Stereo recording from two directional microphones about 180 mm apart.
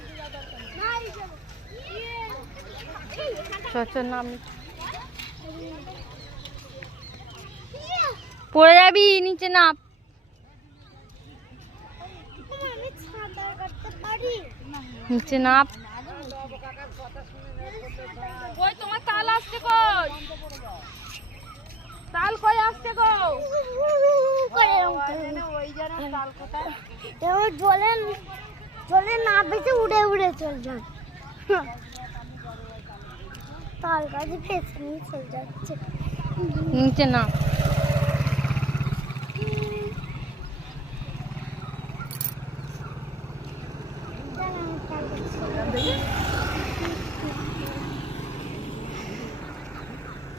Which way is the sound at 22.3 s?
Centre (ahead or behind).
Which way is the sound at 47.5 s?
20° left (ahead or behind).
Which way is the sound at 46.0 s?
35° right (ahead or behind).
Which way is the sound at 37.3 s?
35° right (ahead or behind).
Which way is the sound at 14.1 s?
30° right (ahead or behind).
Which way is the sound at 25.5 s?
45° left (ahead or behind).